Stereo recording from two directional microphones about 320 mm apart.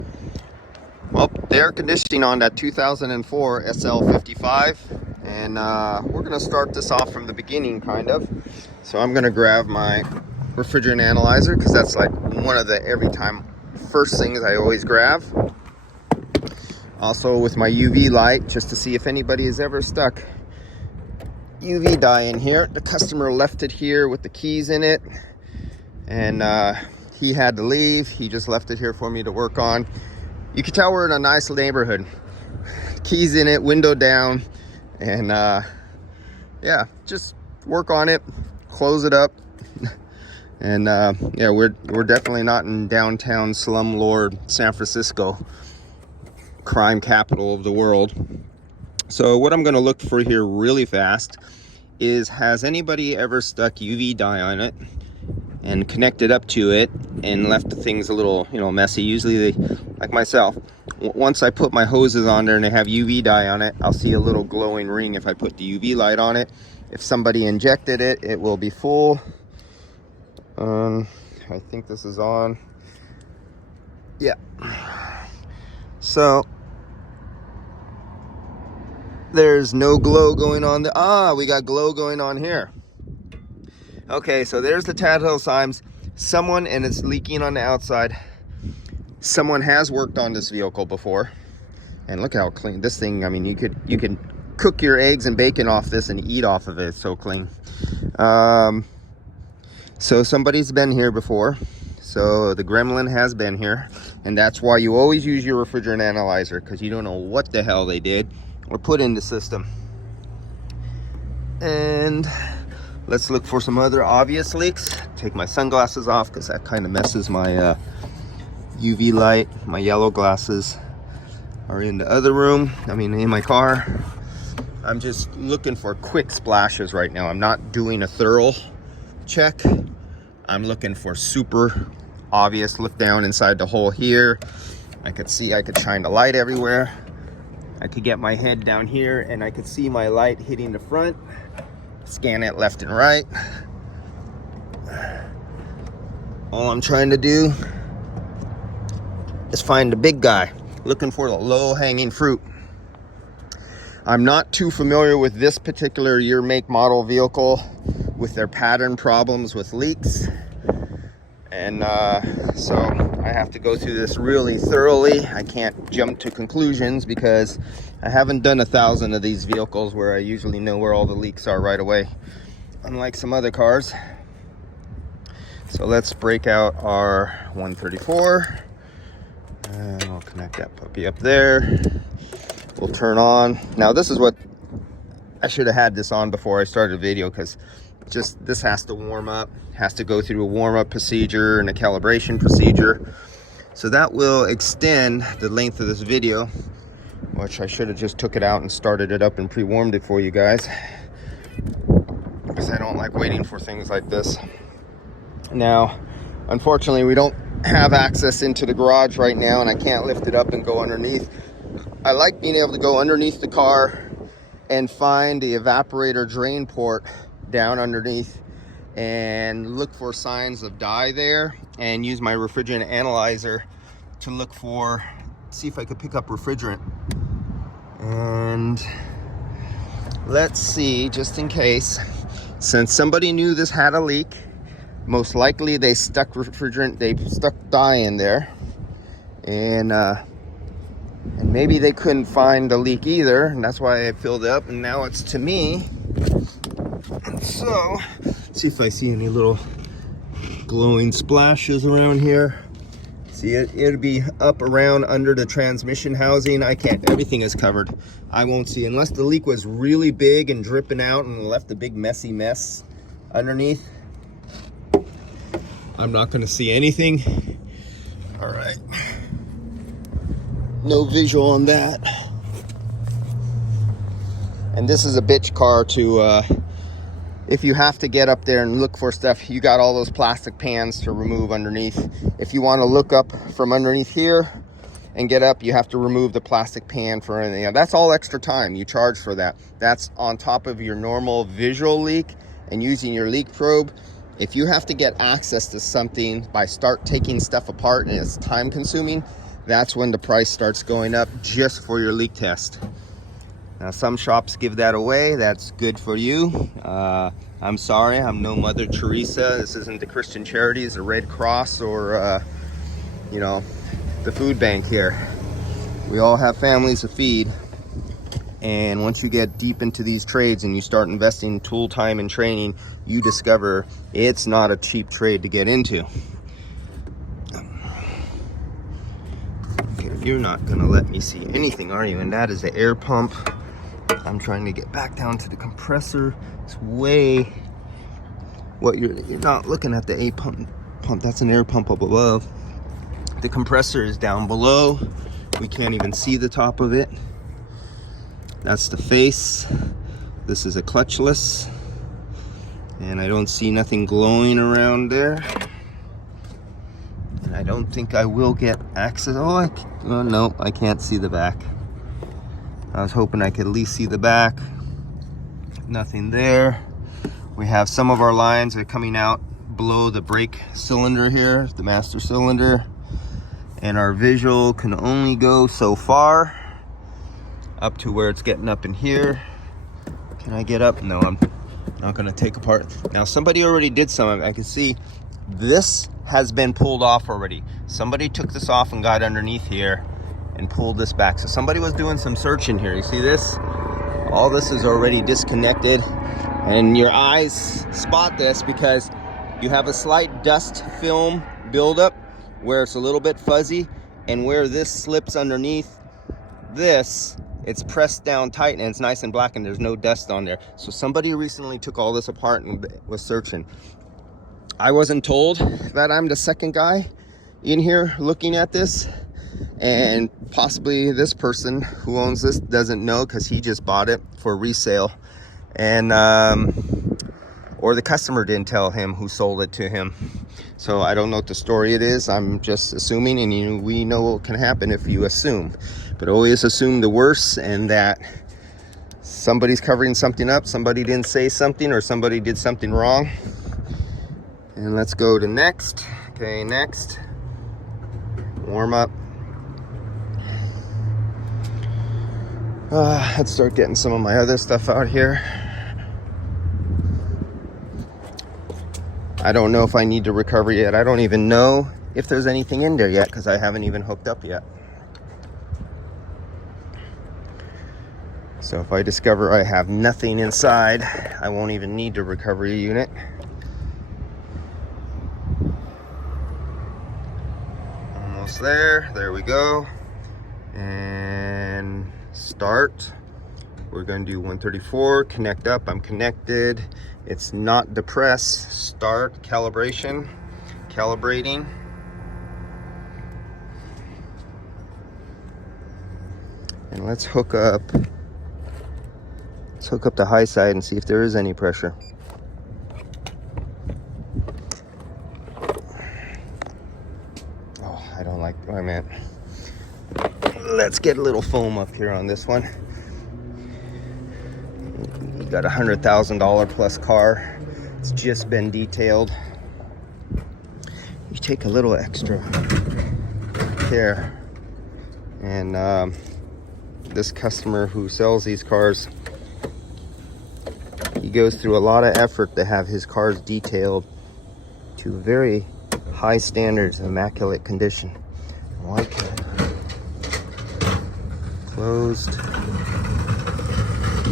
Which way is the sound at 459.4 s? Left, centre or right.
Centre.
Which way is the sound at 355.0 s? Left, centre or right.
Centre.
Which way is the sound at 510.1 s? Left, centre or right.
Centre.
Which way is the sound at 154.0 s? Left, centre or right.
Centre.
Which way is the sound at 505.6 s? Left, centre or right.
Centre.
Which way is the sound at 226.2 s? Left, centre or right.
Centre.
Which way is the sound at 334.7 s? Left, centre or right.
Centre.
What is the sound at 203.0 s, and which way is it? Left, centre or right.
Speech, centre.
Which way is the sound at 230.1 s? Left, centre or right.
Centre.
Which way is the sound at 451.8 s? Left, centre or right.
Centre.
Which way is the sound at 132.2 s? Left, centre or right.
Centre.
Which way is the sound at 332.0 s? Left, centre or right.
Centre.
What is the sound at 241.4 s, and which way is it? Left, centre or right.
Speech, centre.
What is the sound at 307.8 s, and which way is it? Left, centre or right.
Speech, centre.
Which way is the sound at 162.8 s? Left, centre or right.
Centre.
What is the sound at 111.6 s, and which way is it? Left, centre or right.
Speech, centre.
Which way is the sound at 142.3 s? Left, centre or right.
Centre.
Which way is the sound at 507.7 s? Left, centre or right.
Centre.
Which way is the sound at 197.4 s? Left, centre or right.
Centre.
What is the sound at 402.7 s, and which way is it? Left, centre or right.
Speech, centre.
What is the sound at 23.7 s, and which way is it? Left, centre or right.
Speech, centre.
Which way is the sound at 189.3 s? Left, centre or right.
Centre.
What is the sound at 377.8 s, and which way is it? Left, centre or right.
Speech, centre.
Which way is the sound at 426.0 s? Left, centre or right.
Centre.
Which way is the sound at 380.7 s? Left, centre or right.
Centre.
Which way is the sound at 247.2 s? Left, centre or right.
Centre.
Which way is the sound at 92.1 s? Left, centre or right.
Centre.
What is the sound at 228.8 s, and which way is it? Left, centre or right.
Speech, right.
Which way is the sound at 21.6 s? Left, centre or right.
Centre.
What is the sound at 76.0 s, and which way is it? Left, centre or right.
Speech, centre.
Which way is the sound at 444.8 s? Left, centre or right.
Centre.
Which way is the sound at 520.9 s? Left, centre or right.
Centre.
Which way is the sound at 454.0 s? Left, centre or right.
Centre.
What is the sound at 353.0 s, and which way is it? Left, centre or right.
Speech, centre.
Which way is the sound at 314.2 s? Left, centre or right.
Centre.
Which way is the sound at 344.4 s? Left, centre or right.
Centre.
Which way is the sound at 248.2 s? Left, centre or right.
Centre.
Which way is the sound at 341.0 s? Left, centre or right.
Right.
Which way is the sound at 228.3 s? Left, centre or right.
Centre.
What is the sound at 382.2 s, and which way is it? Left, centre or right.
Speech, right.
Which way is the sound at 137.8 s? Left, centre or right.
Centre.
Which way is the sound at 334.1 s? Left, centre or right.
Centre.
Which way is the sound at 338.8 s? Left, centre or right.
Centre.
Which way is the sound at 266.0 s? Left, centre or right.
Centre.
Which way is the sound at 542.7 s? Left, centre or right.
Right.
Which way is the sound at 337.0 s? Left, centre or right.
Centre.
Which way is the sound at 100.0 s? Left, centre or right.
Centre.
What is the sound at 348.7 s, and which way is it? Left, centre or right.
A man's voice, centre.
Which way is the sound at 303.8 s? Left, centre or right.
Centre.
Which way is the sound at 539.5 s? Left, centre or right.
Right.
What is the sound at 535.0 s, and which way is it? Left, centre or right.
Speech, centre.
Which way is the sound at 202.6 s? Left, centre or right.
Centre.